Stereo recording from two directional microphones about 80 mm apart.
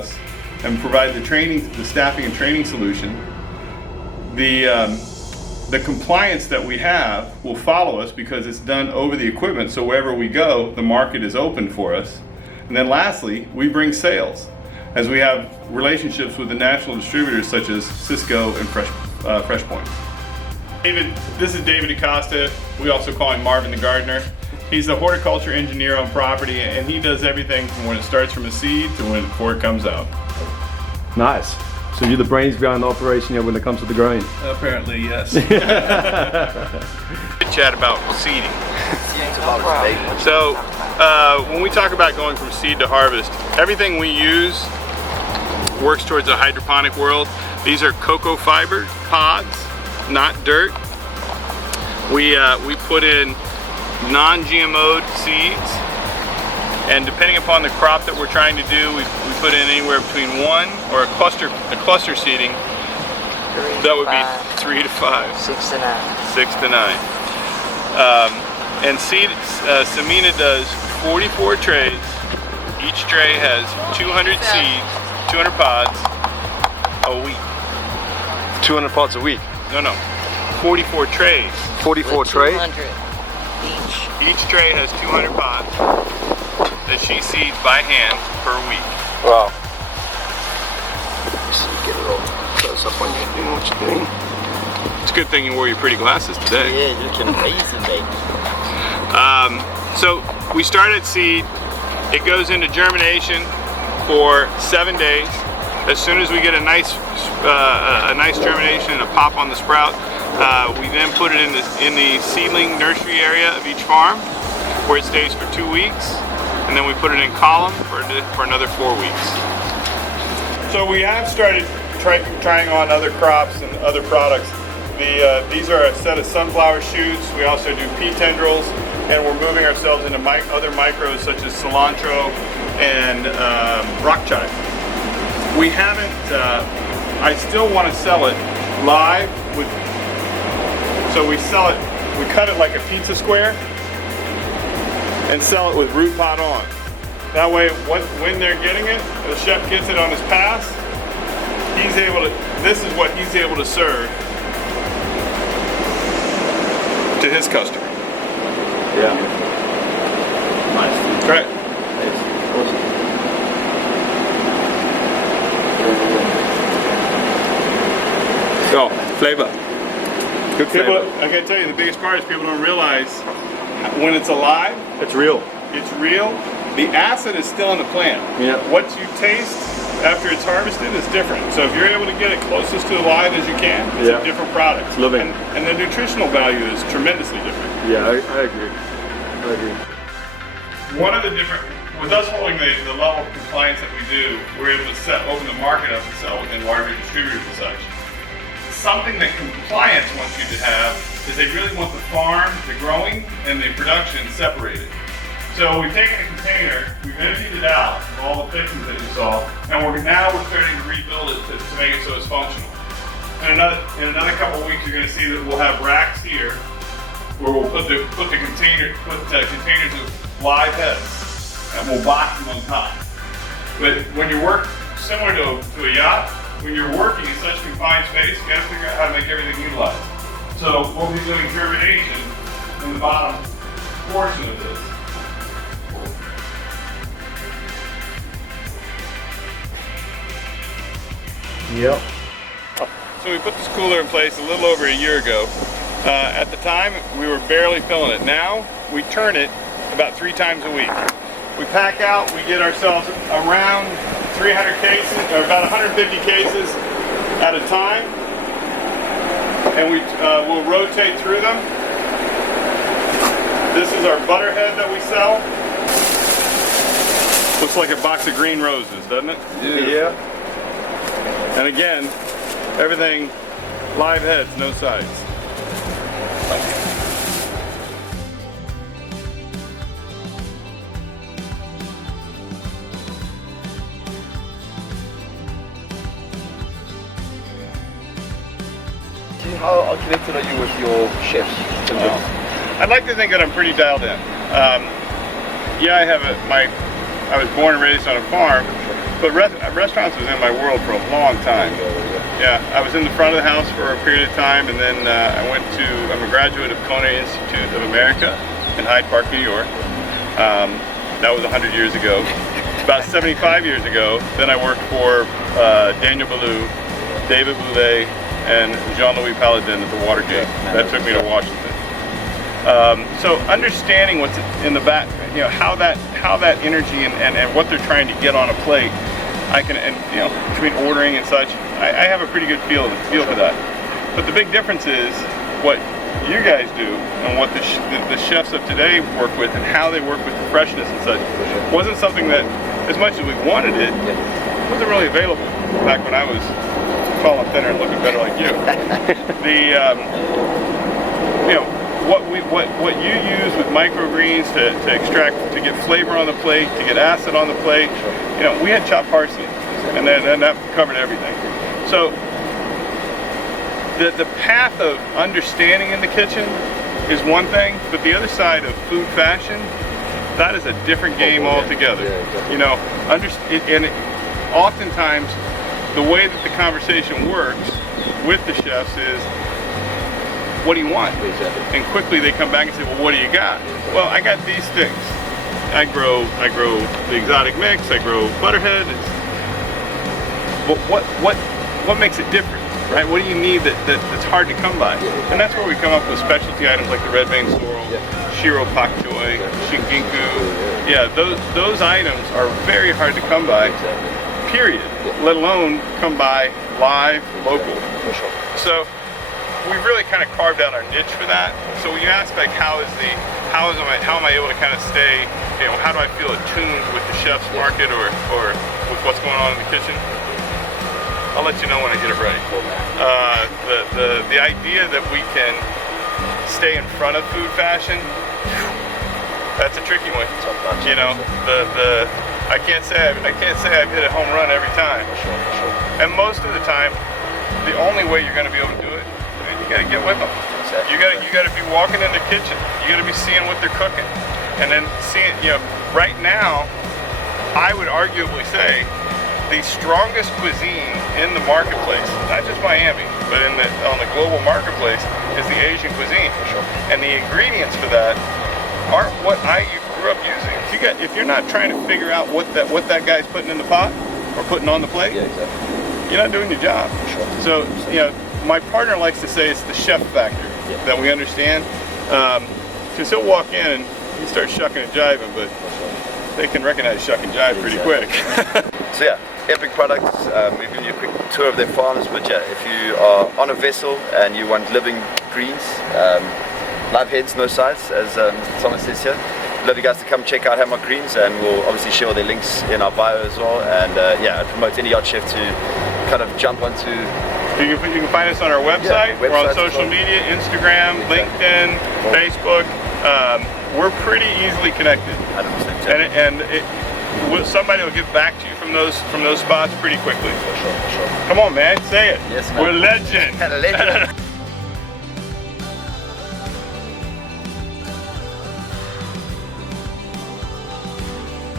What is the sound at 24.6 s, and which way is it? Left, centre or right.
Speech, left.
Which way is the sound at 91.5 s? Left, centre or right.
Left.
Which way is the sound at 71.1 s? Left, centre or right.
Centre.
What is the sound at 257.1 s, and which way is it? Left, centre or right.
Air conditioning, left.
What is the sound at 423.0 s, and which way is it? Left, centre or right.
Speech, right.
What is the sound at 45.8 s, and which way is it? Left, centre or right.
Speech, centre.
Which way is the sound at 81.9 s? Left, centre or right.
Left.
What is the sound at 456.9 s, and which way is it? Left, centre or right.
Speech, right.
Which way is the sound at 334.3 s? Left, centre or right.
Right.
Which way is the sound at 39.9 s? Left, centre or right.
Right.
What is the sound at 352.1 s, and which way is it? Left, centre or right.
Speech, right.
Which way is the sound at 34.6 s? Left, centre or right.
Right.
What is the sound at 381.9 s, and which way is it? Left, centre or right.
Speech, right.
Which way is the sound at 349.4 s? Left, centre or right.
Right.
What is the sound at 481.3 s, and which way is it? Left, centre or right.
Speech, left.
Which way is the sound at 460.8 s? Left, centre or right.
Right.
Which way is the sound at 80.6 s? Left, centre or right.
Right.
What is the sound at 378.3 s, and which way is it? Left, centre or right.
Speech, right.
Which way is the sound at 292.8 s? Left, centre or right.
Centre.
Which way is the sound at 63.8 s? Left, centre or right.
Centre.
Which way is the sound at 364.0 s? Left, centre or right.
Right.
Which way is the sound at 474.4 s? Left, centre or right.
Right.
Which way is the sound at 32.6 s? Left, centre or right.
Centre.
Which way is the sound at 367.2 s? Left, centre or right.
Right.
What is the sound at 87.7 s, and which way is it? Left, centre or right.
Speech, centre.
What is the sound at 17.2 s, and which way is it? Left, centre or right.
Speech, right.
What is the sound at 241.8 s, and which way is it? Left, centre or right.
Speech, centre.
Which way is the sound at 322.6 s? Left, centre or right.
Right.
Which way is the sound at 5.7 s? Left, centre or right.
Right.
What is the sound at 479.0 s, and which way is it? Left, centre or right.
Speech, centre.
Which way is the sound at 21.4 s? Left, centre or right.
Centre.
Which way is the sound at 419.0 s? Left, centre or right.
Right.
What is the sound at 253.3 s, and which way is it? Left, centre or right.
Speech, right.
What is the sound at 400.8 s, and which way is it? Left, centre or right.
Speech, right.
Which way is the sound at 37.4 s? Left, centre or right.
Centre.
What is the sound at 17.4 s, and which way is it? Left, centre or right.
Speech, centre.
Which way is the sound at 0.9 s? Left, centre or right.
Right.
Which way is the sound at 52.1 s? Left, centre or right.
Centre.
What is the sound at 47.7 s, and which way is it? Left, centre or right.
Speech, centre.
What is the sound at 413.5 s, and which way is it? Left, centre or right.
Speech, right.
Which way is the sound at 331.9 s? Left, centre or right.
Right.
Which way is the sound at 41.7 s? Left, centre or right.
Centre.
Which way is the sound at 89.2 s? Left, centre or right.
Centre.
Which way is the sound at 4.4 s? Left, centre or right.
Centre.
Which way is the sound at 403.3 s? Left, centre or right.
Right.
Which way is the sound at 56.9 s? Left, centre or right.
Right.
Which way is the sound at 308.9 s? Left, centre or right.
Right.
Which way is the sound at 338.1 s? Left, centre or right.
Right.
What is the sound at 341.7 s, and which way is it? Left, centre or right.
Speech, right.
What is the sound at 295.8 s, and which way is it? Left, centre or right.
Speech, right.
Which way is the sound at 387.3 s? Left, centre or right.
Right.